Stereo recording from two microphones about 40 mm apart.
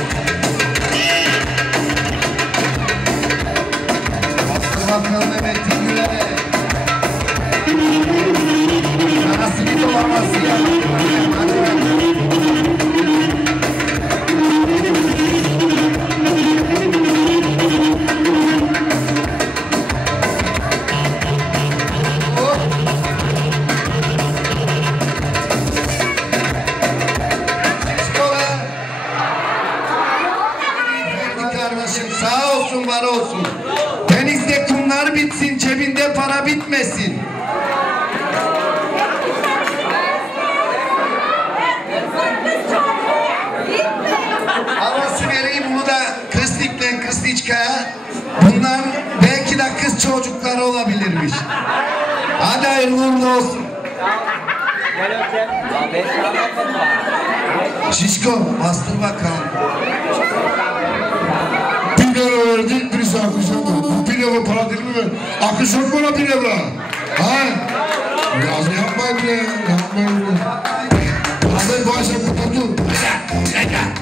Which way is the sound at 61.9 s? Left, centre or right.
Centre.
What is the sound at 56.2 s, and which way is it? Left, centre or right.
Chatter, centre.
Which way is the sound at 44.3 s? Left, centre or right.
Centre.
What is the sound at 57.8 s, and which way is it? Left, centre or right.
A man's voice, centre.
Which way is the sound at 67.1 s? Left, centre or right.
Centre.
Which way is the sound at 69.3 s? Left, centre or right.
Centre.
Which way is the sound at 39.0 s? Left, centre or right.
Centre.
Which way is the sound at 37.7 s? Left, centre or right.
Centre.